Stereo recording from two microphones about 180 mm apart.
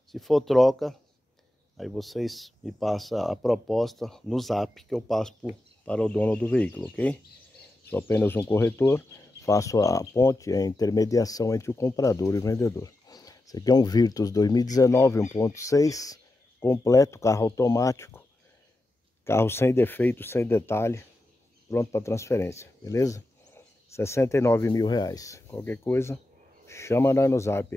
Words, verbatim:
Se for troca, aí vocês me passam a proposta no zap que eu passo por, para o dono do veículo, ok? Sou apenas um corretor, faço a ponte, a intermediação entre o comprador e o vendedor. Esse aqui é um Virtus dois mil e dezenove, um ponto seis, completo, carro automático, carro sem defeito, sem detalhe, pronto para transferência, beleza? sessenta e nove mil reais. Qualquer coisa, chama nós no zap.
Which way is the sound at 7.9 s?
10° left (ahead or behind).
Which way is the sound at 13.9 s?
20° left (ahead or behind).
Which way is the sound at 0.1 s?
Centre (ahead or behind).